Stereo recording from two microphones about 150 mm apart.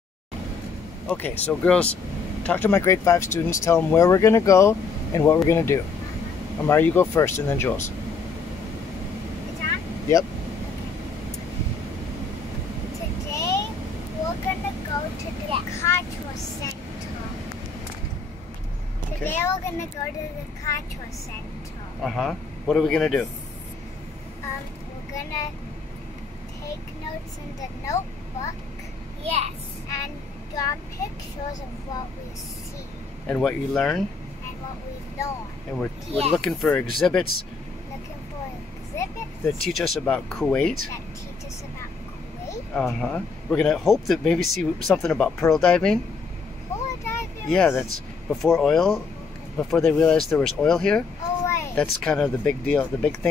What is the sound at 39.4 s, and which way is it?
Speech, 5° left (ahead or behind).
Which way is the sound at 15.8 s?
20° left (ahead or behind).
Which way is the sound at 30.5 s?
25° left (ahead or behind).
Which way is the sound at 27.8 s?
20° left (ahead or behind).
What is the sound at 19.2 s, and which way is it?
Speech, 15° left (ahead or behind).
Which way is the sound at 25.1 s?
20° left (ahead or behind).